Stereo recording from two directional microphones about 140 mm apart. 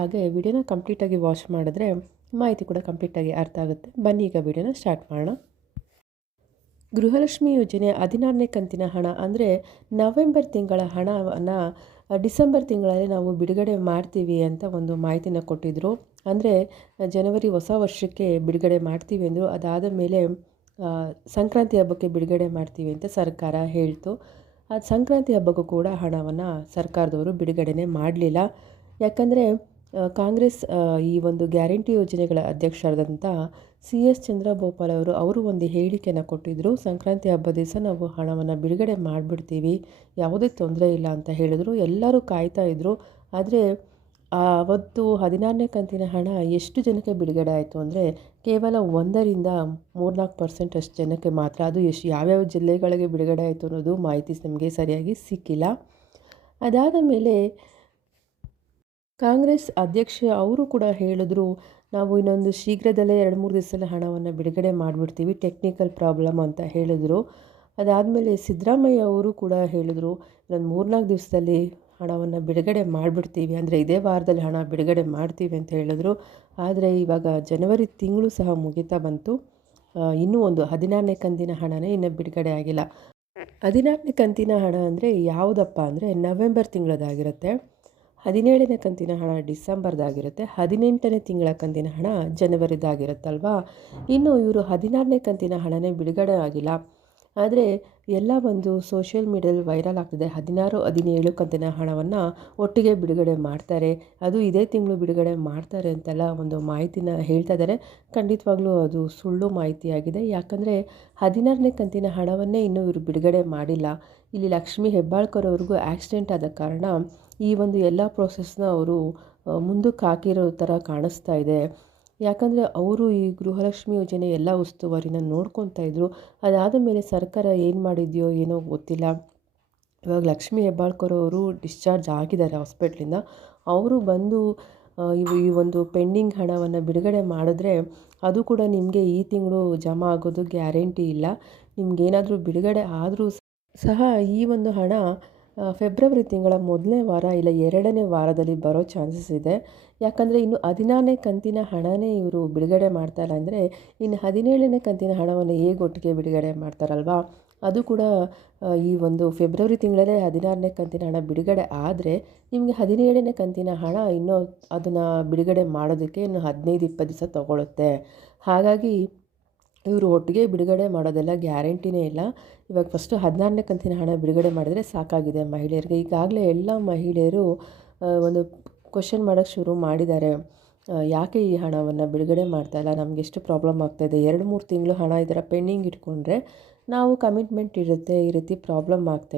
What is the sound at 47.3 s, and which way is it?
A woman's voice, 45° right (ahead or behind).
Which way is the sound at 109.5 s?
45° right (ahead or behind).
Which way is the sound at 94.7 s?
50° right (ahead or behind).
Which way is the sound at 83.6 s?
65° right (ahead or behind).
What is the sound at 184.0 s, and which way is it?
Speech, 60° right (ahead or behind).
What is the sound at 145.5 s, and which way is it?
A woman's voice, 50° right (ahead or behind).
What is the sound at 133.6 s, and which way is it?
Speech, 35° right (ahead or behind).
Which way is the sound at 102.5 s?
35° right (ahead or behind).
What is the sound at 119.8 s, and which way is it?
A woman's voice, 40° right (ahead or behind).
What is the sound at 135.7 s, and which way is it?
A woman's voice, 45° right (ahead or behind).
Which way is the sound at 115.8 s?
45° right (ahead or behind).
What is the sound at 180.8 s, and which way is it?
A woman's voice, 40° right (ahead or behind).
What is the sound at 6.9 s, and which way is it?
A woman's voice, 60° right (ahead or behind).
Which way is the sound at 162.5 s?
45° right (ahead or behind).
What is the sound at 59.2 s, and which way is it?
Speech, 70° right (ahead or behind).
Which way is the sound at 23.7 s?
45° right (ahead or behind).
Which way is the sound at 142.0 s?
45° right (ahead or behind).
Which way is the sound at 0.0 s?
45° right (ahead or behind).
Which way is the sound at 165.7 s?
45° right (ahead or behind).